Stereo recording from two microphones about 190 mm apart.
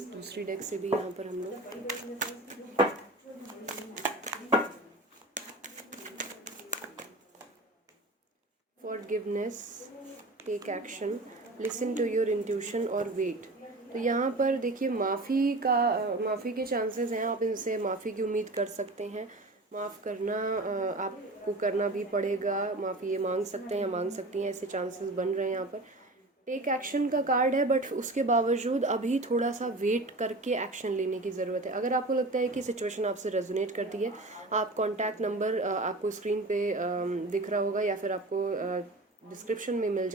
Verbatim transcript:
दूसरी डेक से भी यहाँ पर हम लोग forgiveness, take action, listen to your intuition और वेट। तो यहाँ पर देखिए माफ़ी का माफ़ी के चांसेस हैं, आप इनसे माफ़ी की उम्मीद कर सकते हैं। माफ़ करना आपको करना भी पड़ेगा, माफ़ी ये मांग सकते हैं या मांग सकती हैं, ऐसे चांसेस बन रहे हैं यहाँ पर। टेक एक्शन का कार्ड है, बट उसके बावजूद अभी थोड़ा सा वेट करके एक्शन लेने की ज़रूरत है। अगर आपको लगता है कि सिचुएशन आपसे रेजोनेट करती है, आप कॉन्टैक्ट नंबर आपको स्क्रीन पे दिख रहा होगा या फिर आपको डिस्क्रिप्शन में मिल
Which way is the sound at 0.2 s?
60° right (ahead or behind).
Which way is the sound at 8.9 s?
45° right (ahead or behind).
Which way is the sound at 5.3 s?
40° right (ahead or behind).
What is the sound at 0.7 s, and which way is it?
Speech, 35° right (ahead or behind).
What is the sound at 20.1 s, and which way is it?
Speech, 45° right (ahead or behind).